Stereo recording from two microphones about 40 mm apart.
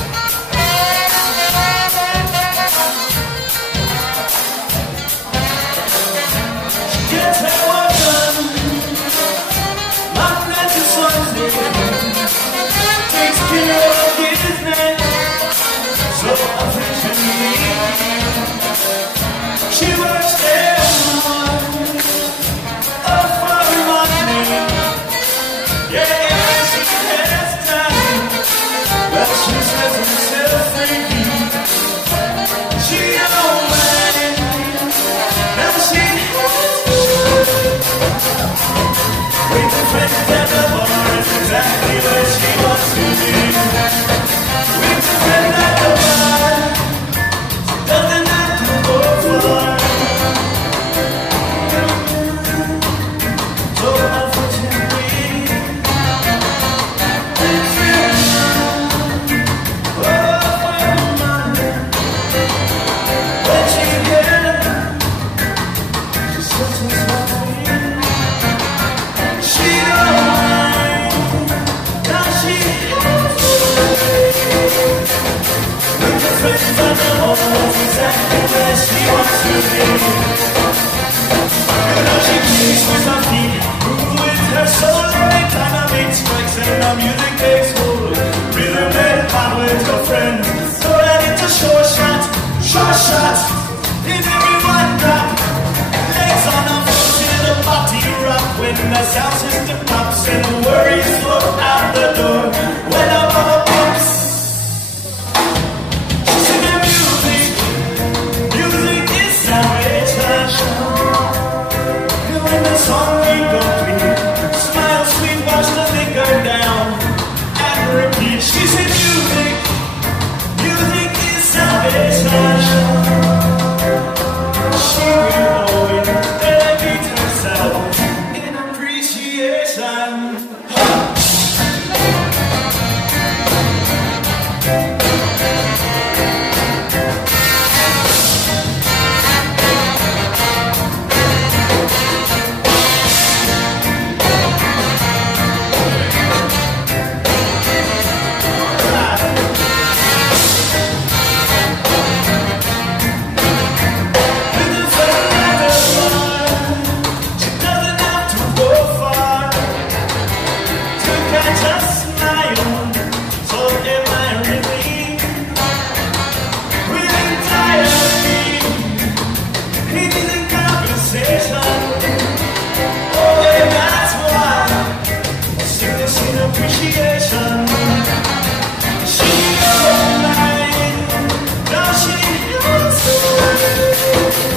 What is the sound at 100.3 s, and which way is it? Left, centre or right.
Music, centre.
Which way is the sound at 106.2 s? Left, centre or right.
Centre.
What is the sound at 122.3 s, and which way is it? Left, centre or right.
Music, centre.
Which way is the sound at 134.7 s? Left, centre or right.
Centre.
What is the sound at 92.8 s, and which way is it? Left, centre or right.
Music, centre.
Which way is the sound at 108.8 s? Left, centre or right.
Left.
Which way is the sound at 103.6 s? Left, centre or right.
Centre.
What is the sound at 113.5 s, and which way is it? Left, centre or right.
Music, centre.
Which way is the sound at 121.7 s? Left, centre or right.
Centre.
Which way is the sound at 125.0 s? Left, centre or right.
Centre.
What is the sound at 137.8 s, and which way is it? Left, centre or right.
Music, centre.